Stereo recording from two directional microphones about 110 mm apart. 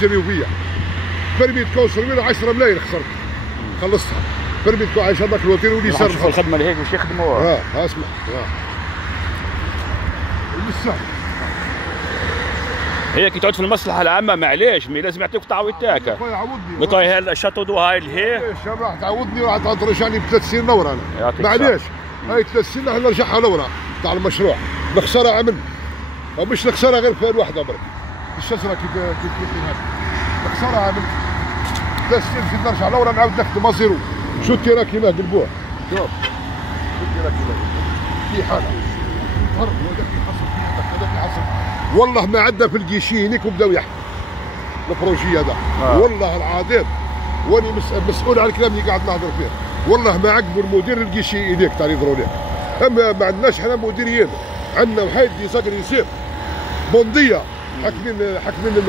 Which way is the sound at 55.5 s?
70° left (ahead or behind).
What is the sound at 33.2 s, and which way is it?
Speech, 35° left (ahead or behind).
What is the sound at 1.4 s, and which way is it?
Speech, 40° left (ahead or behind).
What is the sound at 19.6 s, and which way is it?
Speech, 45° left (ahead or behind).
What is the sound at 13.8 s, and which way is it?
Speech, 35° left (ahead or behind).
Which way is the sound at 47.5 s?
50° left (ahead or behind).